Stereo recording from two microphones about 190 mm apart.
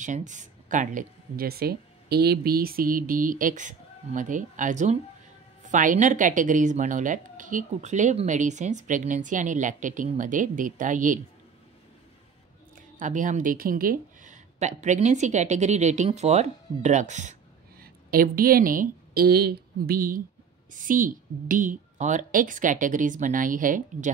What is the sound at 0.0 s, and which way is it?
Speech, 40° right (ahead or behind).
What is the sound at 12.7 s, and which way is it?
Speech, 45° right (ahead or behind).